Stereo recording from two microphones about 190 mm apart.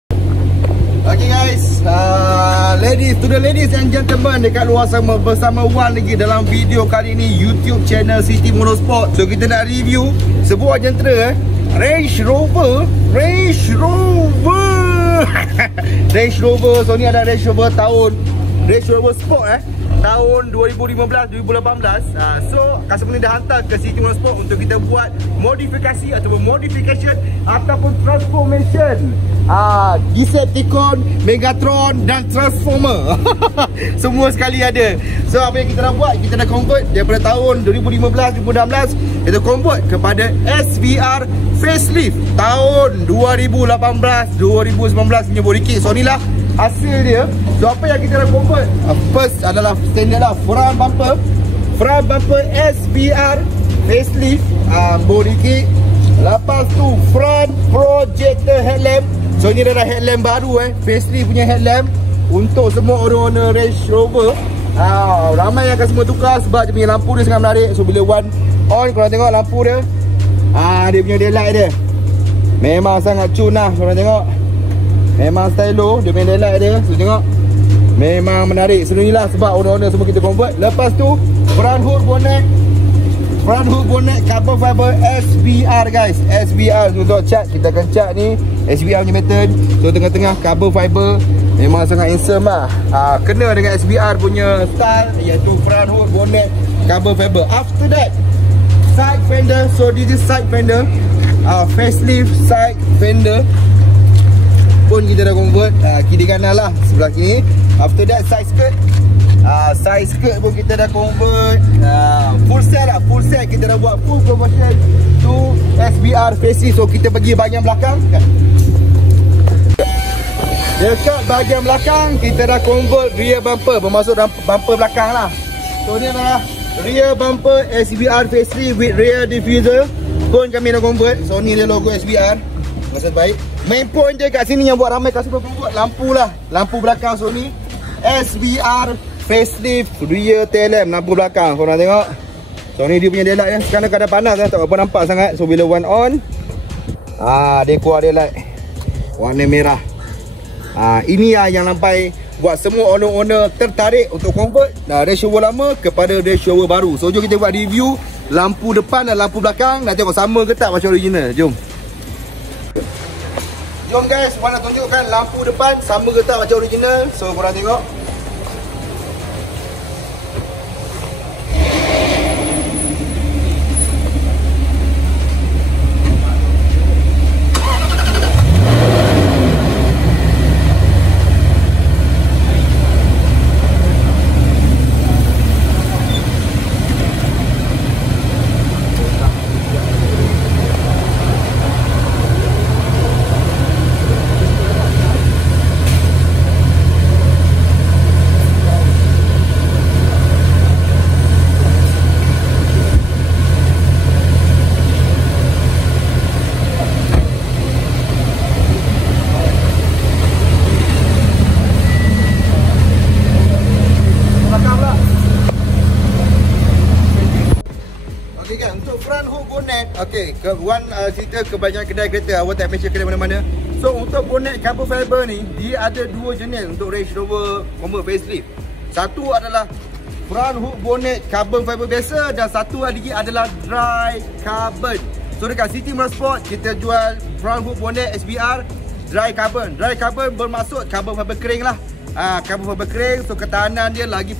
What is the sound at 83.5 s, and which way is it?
A man's voice, 35° right (ahead or behind).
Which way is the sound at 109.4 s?
65° left (ahead or behind).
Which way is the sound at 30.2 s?
35° right (ahead or behind).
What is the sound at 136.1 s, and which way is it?
Speech, 15° right (ahead or behind).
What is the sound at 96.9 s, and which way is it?
A man's voice, 30° left (ahead or behind).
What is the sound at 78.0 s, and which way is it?
A man's voice, 45° right (ahead or behind).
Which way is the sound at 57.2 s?
50° right (ahead or behind).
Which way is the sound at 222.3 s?
Centre (ahead or behind).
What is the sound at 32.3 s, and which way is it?
Speech, 30° right (ahead or behind).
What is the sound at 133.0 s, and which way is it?
Music, 30° left (ahead or behind).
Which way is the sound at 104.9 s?
25° left (ahead or behind).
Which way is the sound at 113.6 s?
35° left (ahead or behind).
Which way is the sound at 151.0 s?
40° right (ahead or behind).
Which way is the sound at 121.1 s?
30° right (ahead or behind).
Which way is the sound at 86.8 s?
35° right (ahead or behind).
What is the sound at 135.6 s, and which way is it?
Speech, centre (ahead or behind).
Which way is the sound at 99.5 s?
15° left (ahead or behind).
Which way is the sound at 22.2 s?
50° left (ahead or behind).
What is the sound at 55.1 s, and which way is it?
Speech, 50° right (ahead or behind).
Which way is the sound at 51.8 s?
35° right (ahead or behind).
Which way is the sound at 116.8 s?
55° right (ahead or behind).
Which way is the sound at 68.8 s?
50° right (ahead or behind).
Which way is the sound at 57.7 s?
35° right (ahead or behind).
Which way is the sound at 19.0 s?
50° left (ahead or behind).